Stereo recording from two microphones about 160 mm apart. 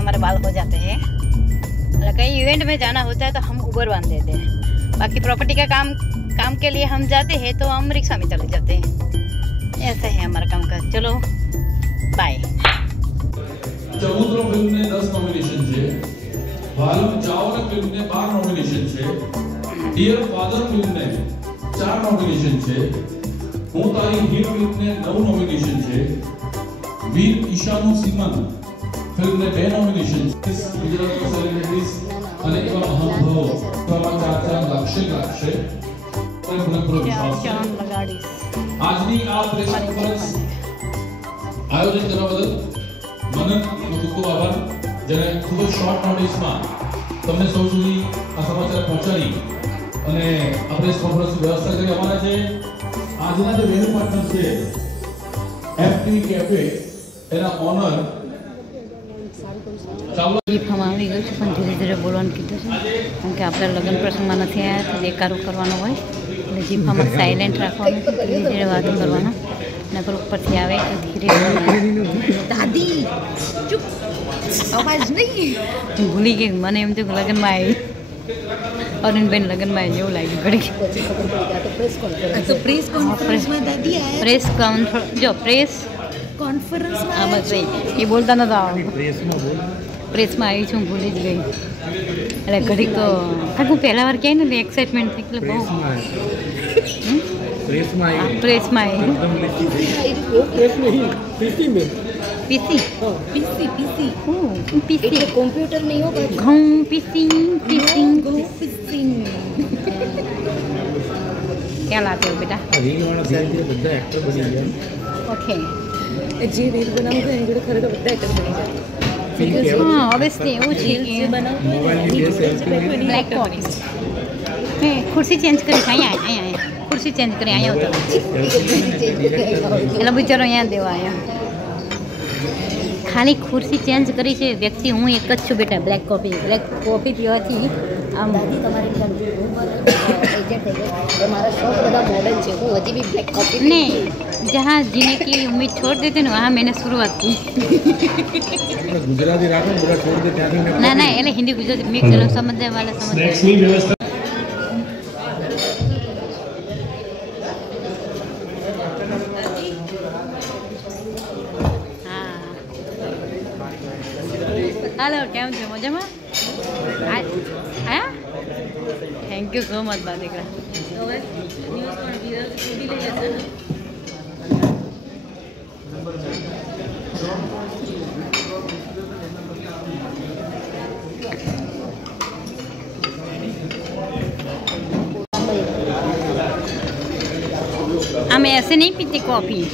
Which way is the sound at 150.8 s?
Centre (ahead or behind).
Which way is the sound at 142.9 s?
5° right (ahead or behind).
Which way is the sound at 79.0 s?
Centre (ahead or behind).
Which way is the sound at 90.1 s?
Centre (ahead or behind).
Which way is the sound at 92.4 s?
Centre (ahead or behind).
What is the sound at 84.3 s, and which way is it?
A woman's voice, centre (ahead or behind).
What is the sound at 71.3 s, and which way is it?
A woman's voice, 5° right (ahead or behind).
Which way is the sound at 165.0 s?
5° left (ahead or behind).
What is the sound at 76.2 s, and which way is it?
A woman's voice, 5° left (ahead or behind).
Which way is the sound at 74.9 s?
90° right.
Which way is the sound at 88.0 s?
Centre (ahead or behind).